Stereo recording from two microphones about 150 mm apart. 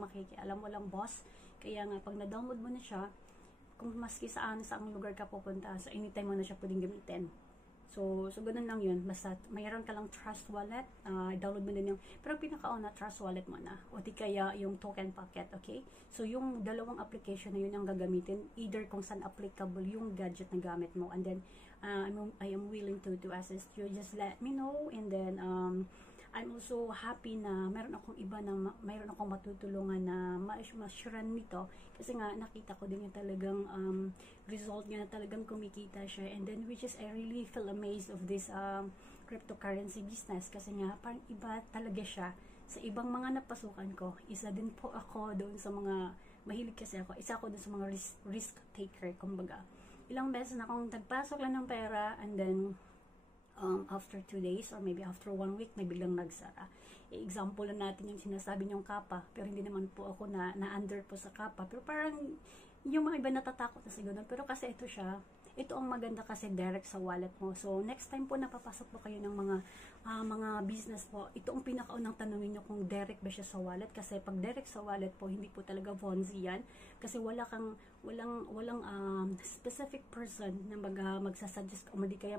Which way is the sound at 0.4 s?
5° left (ahead or behind).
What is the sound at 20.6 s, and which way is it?
A woman's voice, 5° left (ahead or behind).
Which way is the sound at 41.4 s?
10° left (ahead or behind).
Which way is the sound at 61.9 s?
10° left (ahead or behind).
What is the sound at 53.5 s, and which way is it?
A woman's voice, 10° left (ahead or behind).